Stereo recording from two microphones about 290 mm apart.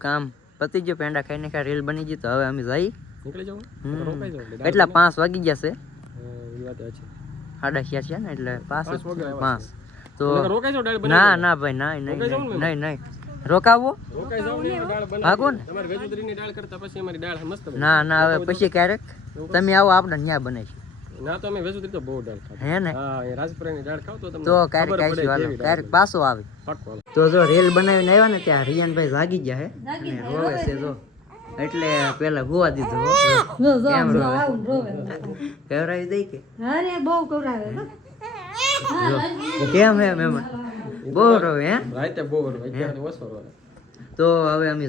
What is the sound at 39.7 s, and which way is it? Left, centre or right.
A woman's voice, centre.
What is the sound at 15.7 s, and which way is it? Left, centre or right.
A man's voice, left.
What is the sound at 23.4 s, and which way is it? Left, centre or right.
Speech, centre.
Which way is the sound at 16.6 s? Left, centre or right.
Centre.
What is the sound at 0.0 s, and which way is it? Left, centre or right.
Speech, centre.